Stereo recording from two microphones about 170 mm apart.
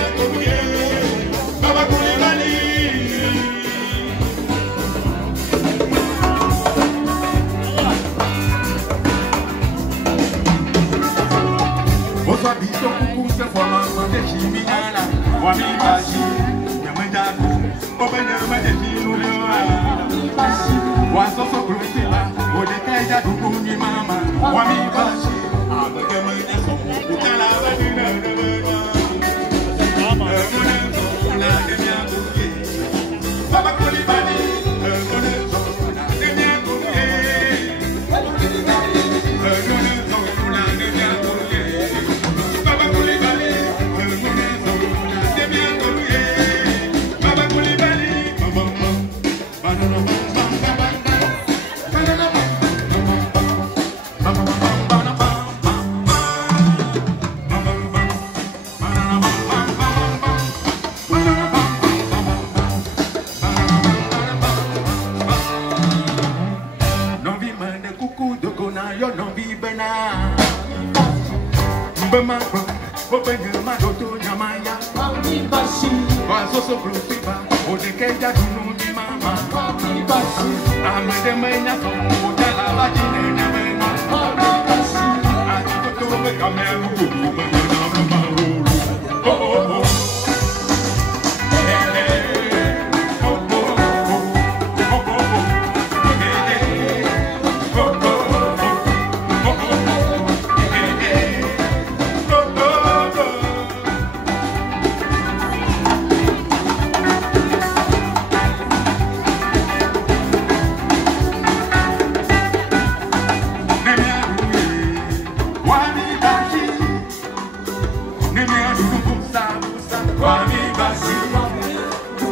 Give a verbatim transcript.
Wami Basi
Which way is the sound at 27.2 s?
55° left (ahead or behind).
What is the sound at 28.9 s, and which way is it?
Music, 65° left (ahead or behind).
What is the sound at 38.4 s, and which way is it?
Music, 90° left.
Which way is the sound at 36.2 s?
65° left (ahead or behind).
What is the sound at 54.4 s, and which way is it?
Music, 15° left (ahead or behind).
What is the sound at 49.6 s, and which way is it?
Music, 60° left (ahead or behind).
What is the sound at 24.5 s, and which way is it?
Music, 20° left (ahead or behind).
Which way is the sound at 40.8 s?
90° left.